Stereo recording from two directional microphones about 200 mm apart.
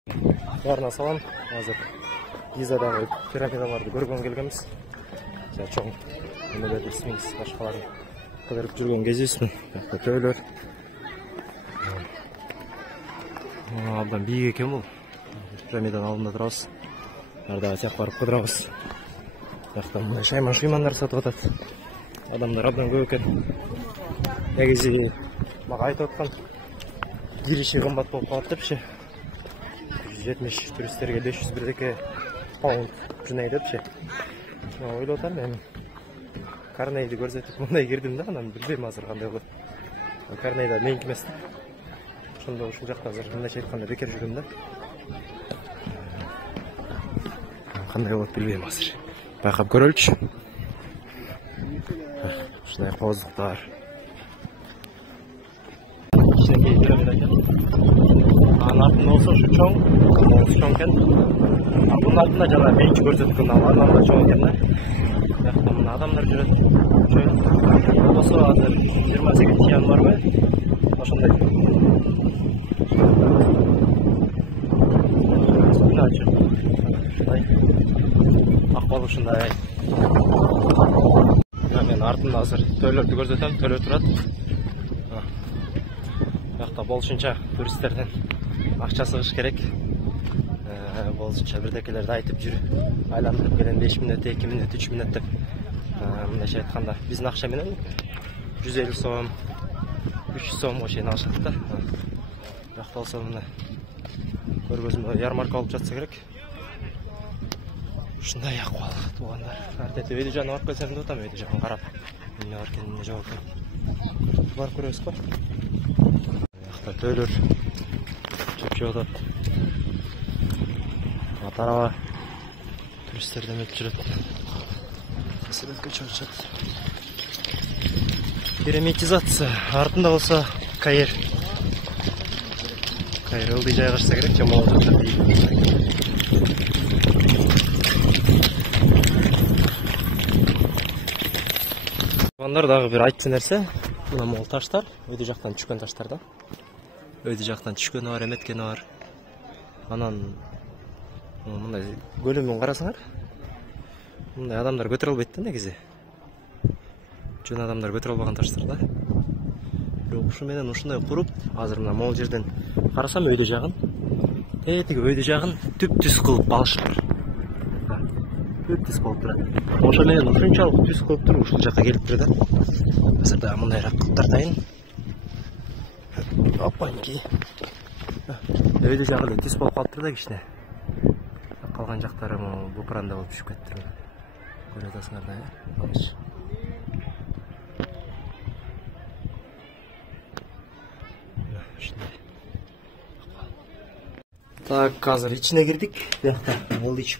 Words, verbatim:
Bariga salom. Hozir Gizadagi piramidalarni ko'rib kelganmiz. Cho'ng nimalar ismingiz boshqalarni qidirib жүрген кездесmi? Yoqda to'ylar. Abdan biik ekan bu. Piramidaning oldida turamiz. Narda siyoq borib qidiramiz. Yoqda bunday shayman-shuymanlar sotib o'tadi. Odamlar abdan ko'p ekan. Negisi manga aytib o'tgan girişi qimmat bo'lib qolibdi. yetmiş turistlarga besh yuz birdagi pound jo'naydibchi. Men o'ylayapman, men karnayni ko'rsatib bunday girdim-da, ana bilmayman hozir qanday bo'ldi. Karnayda meniki emas. Shunda o'sha yoqda hozir bunday aytganda bekor yurdim-da. Qanday bo'lib bilmayman hozir. Bayqab ko'raylik. Shunday qoziqlar. Shunday piramida ekan. Anlatın olsa şu çoğun, şu çoğunken bunun altında canlar ben hiç görsettim ama adamlar çoğunkenler yakın adamlar jüredi şöyle olsa hazır yirmi sekiz yan var mı? Başındaydı ne açık şunday akbal şunday ben артында hazır töylörді көрсетем, töylör тұрады yakta bolşunca turistlerden akça sığış gerek. Ee, bolşunca birdekileri aytıp жүрü. Aylandırıp gelen besh minut, iki minut, üç minut dep. Mınдай şey aytkanda bizdin akça menen жүз элүү сом, үч жүз сомго чейин алышат да. Бирок болсо мына көргөзмө ярмарка алып жатса керек. Ушундай акыбал туугандар. Артете өйдө жана барып келсем деп атам, өйдө жана карап. Эмне бар экенин эмне жок экенин. Барып көрөбүз го. Yakta töylör çöpçü odat Atarava turistlerden ötçürüt Kesinlikle çöpçüt Piramidizatsı артында olsa Kayır Kayır ıldığı жайгашса керек жамал отурчу дейт Тугандар дагы бир айтчу нерсе мына мол таштар өйдө жактан түшкөн таштар да Өйдө жактан түшкөнү бар, эметкени бар. Анан мындай көлөмүн карасаңар. Мындай адамдар көтөрө албайт да негизи. Жөн адамдар көтөрө албаган таштар да. Бирок ушу менен ушундай куруп, азыр мына мол жерден карасам өйдө жагын, этиги өйдө жагын түп-түз кылып алышкыр. Түп-түз кылып турат. Ошо менен ушунчалык түз кылып туруп ушул жакка келип турат да. Азыр да мындайраак кылып тартайын. Опаньки. Өйдө жагы түз болуп калыптыр да кичине. Калган жактары бупранда болуп түшүп кетти. Көрө атасыңар да, алыш. Так, азыр ичине кирдик. Биякта болду ичип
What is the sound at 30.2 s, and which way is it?
A man's voice, 10° left (ahead or behind).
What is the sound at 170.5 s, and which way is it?
A man's voice, 20° right (ahead or behind).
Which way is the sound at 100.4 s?
10° left (ahead or behind).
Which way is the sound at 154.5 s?
5° left (ahead or behind).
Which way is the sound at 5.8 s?
25° left (ahead or behind).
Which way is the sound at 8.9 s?
45° left (ahead or behind).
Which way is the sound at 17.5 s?
30° left (ahead or behind).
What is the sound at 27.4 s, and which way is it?
A man's voice, 20° left (ahead or behind).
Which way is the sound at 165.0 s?
10° left (ahead or behind).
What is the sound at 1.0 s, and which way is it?
Speech, 5° left (ahead or behind).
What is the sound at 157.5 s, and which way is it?
A man's voice, 10° right (ahead or behind).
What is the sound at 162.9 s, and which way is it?
Speech, 25° left (ahead or behind).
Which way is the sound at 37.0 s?
10° left (ahead or behind).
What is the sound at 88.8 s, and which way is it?
Speech, 5° left (ahead or behind).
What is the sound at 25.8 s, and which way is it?
A man's voice, 10° left (ahead or behind).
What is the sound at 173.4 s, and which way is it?
A man's voice, 5° left (ahead or behind).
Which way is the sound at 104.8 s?
Centre (ahead or behind).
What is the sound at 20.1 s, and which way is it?
A man's voice, 15° left (ahead or behind).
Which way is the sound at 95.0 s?
Centre (ahead or behind).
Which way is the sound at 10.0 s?
10° left (ahead or behind).